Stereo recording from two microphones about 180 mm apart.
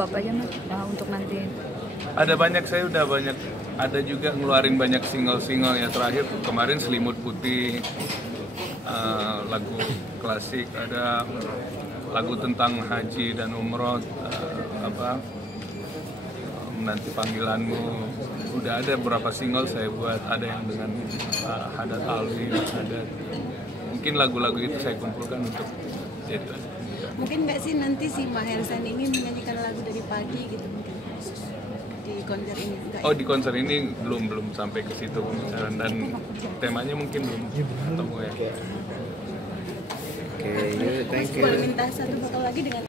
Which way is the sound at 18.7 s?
10° right (ahead or behind).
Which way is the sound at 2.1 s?
10° right (ahead or behind).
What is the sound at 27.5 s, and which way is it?
A woman's voice, 55° left (ahead or behind).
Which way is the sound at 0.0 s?
10° right (ahead or behind).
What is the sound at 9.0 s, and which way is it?
A man's voice, 10° right (ahead or behind).